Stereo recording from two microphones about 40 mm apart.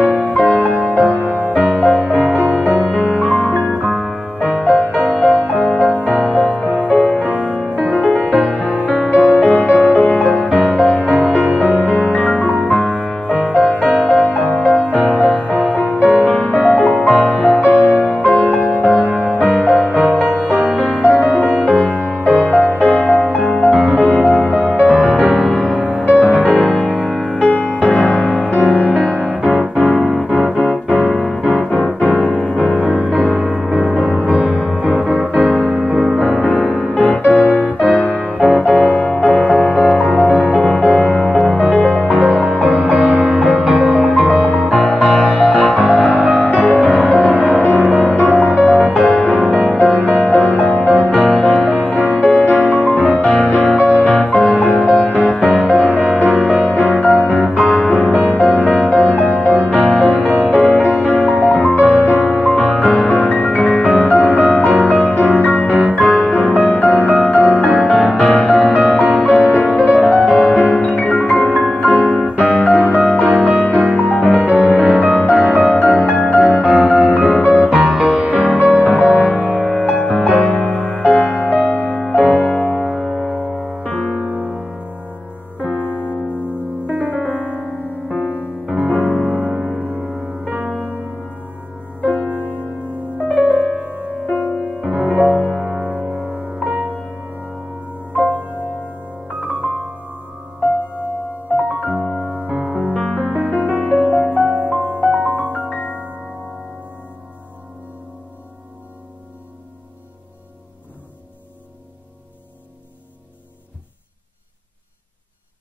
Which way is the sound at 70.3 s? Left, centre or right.
Left.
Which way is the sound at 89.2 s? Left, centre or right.
Right.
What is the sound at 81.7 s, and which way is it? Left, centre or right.
Music, left.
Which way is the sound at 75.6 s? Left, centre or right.
Centre.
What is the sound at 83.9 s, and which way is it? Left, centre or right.
Music, left.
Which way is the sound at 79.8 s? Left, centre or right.
Left.